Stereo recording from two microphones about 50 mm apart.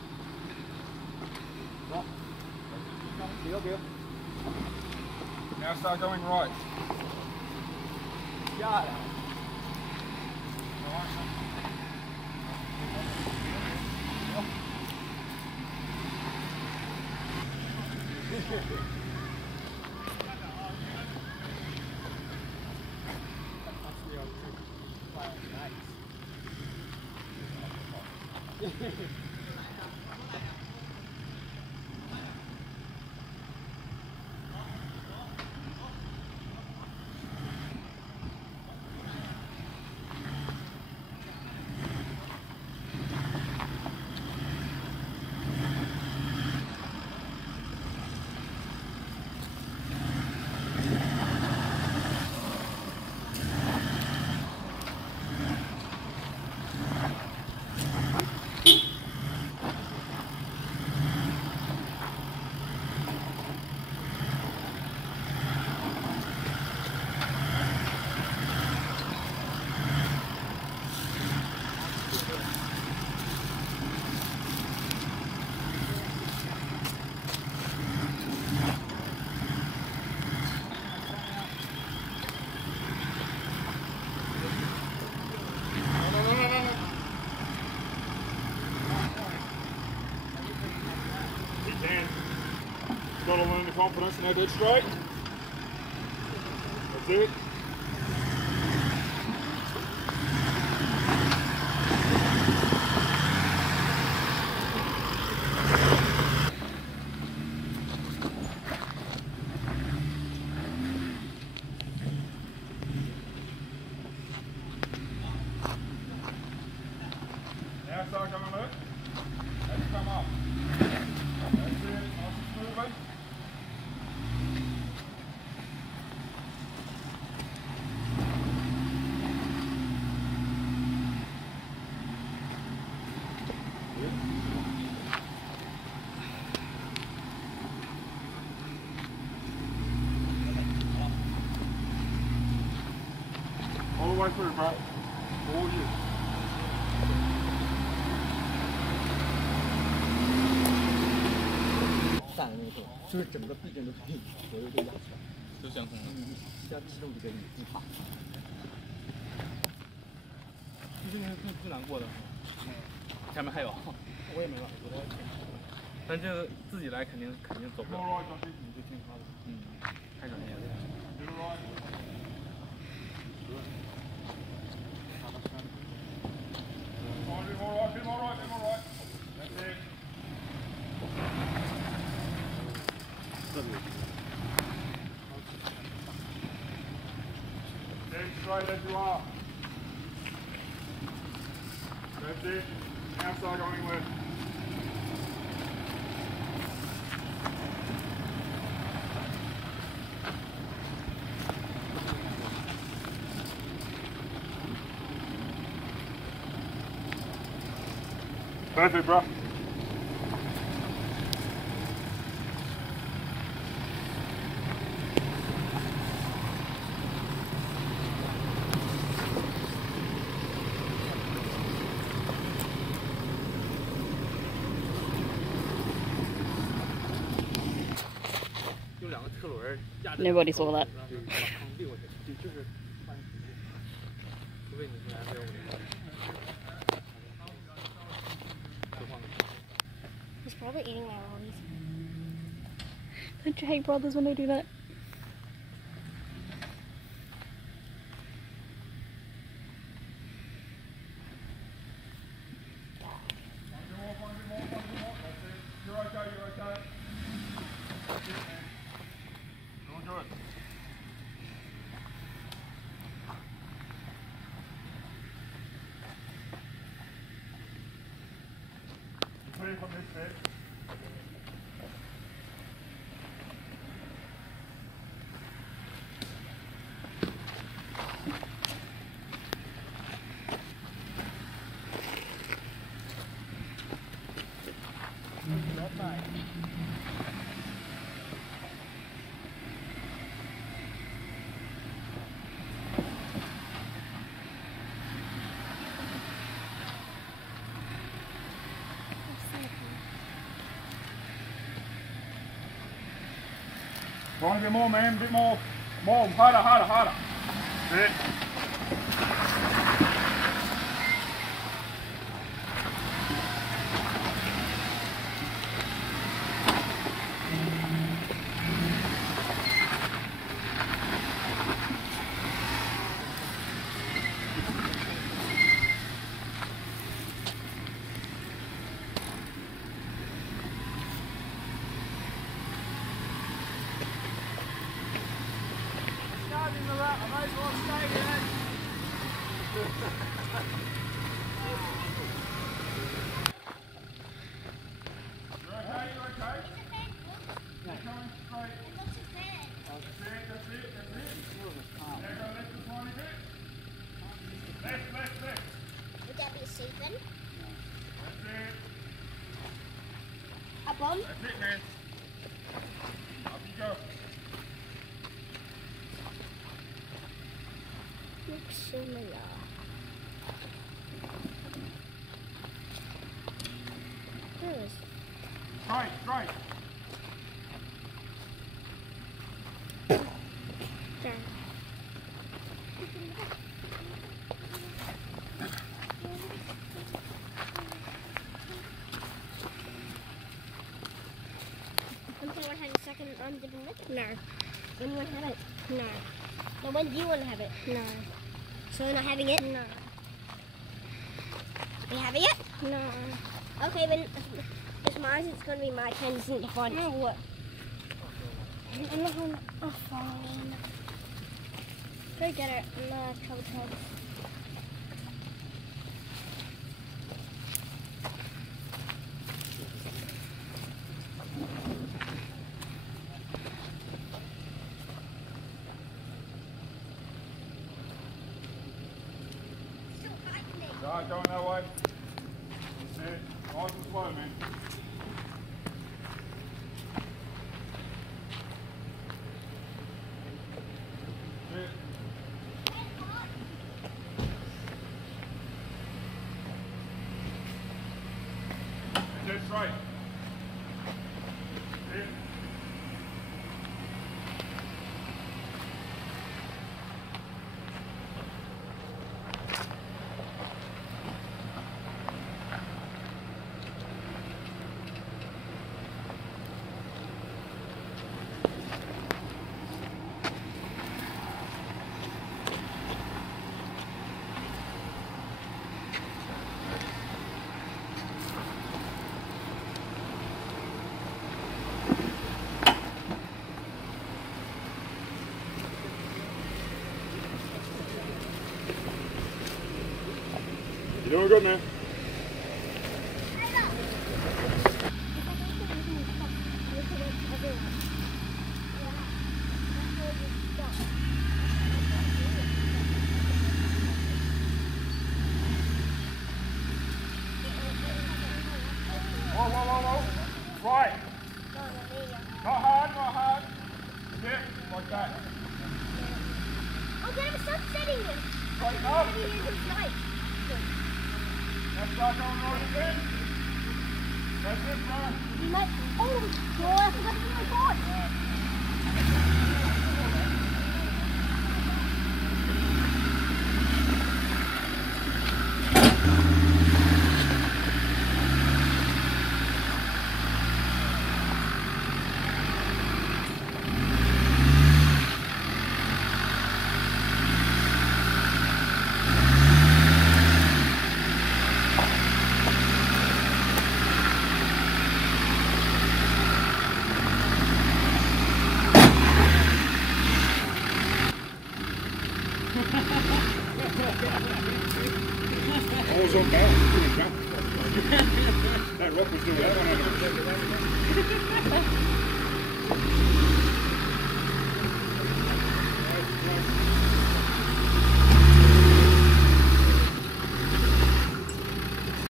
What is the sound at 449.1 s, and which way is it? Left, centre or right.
Tick-tock, centre.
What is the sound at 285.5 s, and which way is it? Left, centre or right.
Boat, centre.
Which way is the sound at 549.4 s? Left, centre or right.
Centre.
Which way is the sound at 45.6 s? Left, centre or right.
Centre.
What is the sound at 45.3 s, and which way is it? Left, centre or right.
Vehicle, centre.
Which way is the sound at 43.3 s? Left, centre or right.
Centre.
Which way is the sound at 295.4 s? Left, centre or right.
Centre.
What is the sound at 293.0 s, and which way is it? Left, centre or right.
Vehicle, right.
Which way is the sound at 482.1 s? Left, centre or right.
Left.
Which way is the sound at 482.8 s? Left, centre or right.
Centre.